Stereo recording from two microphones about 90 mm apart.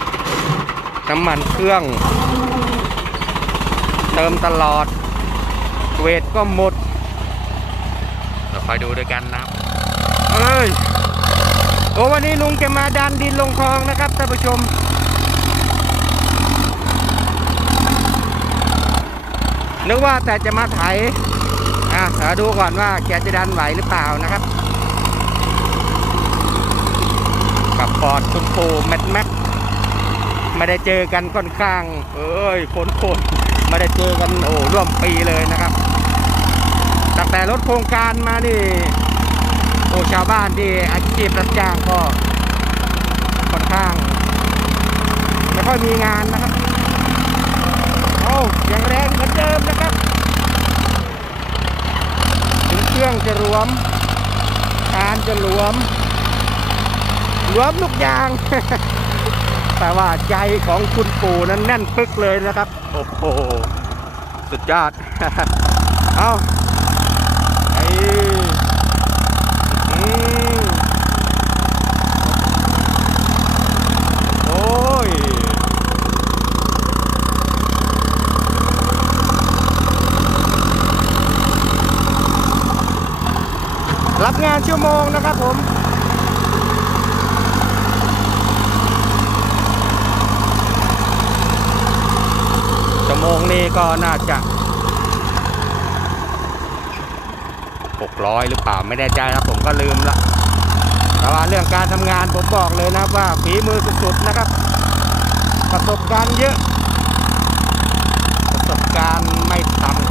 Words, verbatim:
น้ำมันเครื่องเติมตลอดเวทก็หมดเราคอยดูด้วยกันนะครับเอ้ยโอ้วันนี้ลุงแกมาดันดินลงคลองนะครับท่านผู้ชมนึกว่าแต่จะมาไถอ่ะเดี๋ยวดูก่อนว่าแกจะดันไหวหรือเปล่านะครับกับฟอร์ดคุณปูแมทแมทไม่ได้เจอกันค่อนข้างเอ้ยคนคนไม่ได้เจอกันโอ้ร่วมปีเลยนะครับตั้งแต่รถโครงการมานี่โอ้ชาวบ้านที่อาชีพรับจ้างก็ค่อนข้างไม่ค่อยมีงานนะครับโอ้ยังแรงเหมือนเดิมนะครับถึงเครื่องจะรวมคานจะรวมรวมลูกยาง แต่ว่าใจของคุณปู่นั้นแน่นปึกเลยนะครับโอ้โหสุดยอด เอาไอ้โอ้ยรับงานชั่วโมงนะครับผมชั่วโมงนี้ก็น่าจะหกร้อยหรือเปล่าไม่แน่ใจครับผมก็ลืมละแต่ว่าเรื่องการทำงานผมบอกเลยนะว่าฝีมือสุดๆนะครับประสบการณ์เยอะประสบการณ์ไม่ต่ำ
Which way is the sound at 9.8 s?
70° left (ahead or behind).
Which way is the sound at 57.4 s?
Centre (ahead or behind).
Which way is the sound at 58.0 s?
10° right (ahead or behind).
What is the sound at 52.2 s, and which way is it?
Vehicle, 5° left (ahead or behind).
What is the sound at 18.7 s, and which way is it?
Vehicle, 65° left (ahead or behind).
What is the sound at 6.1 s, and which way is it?
Speech, 5° left (ahead or behind).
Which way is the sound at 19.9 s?
5° left (ahead or behind).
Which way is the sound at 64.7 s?
15° left (ahead or behind).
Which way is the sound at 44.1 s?
10° right (ahead or behind).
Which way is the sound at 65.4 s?
30° left (ahead or behind).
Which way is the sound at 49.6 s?
15° right (ahead or behind).